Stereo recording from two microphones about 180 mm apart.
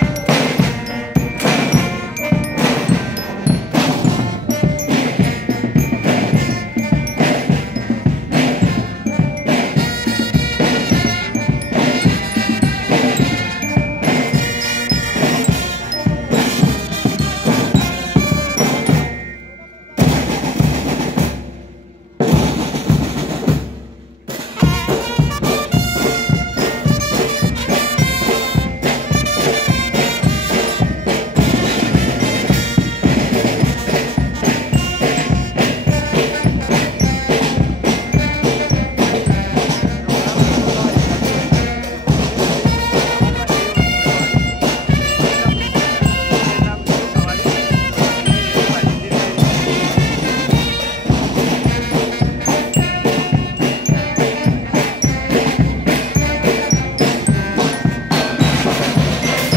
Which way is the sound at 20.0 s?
40° right (ahead or behind).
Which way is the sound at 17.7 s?
25° right (ahead or behind).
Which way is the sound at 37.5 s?
50° right (ahead or behind).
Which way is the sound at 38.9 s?
40° right (ahead or behind).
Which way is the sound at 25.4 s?
35° right (ahead or behind).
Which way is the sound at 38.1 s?
60° right (ahead or behind).